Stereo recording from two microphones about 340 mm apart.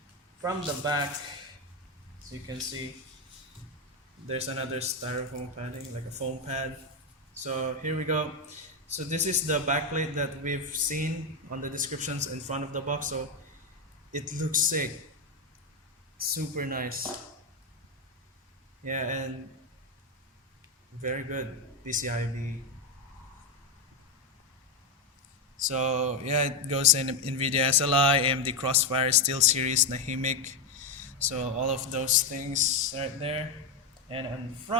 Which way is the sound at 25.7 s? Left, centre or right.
Right.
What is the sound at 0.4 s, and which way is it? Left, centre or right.
A man's voice, centre.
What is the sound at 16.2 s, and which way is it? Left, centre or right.
A man's voice, right.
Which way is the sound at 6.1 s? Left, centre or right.
Centre.